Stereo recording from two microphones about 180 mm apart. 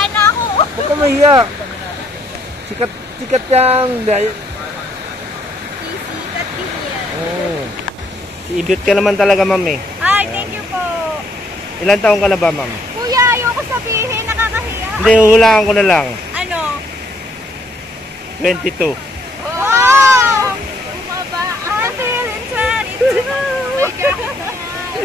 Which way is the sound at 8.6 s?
Centre (ahead or behind).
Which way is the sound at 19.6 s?
15° right (ahead or behind).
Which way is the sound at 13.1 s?
15° right (ahead or behind).